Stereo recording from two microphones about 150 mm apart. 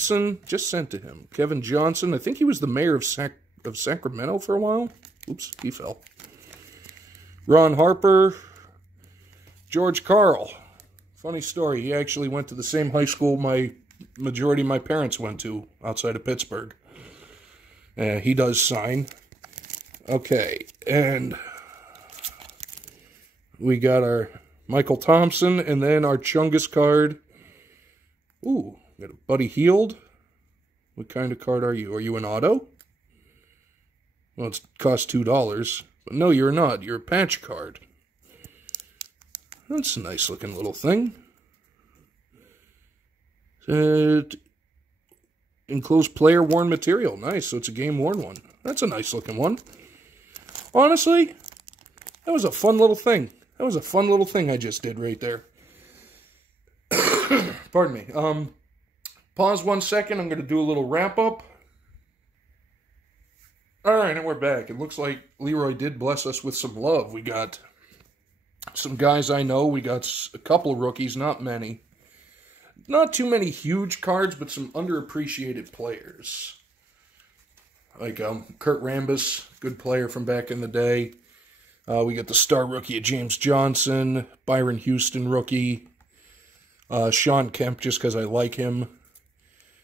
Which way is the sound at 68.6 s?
10° right (ahead or behind).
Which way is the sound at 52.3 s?
15° right (ahead or behind).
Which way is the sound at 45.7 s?
20° right (ahead or behind).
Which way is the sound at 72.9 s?
15° right (ahead or behind).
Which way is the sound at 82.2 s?
10° right (ahead or behind).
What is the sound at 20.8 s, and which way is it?
Speech, 20° right (ahead or behind).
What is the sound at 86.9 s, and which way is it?
Speech, 20° right (ahead or behind).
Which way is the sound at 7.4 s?
20° right (ahead or behind).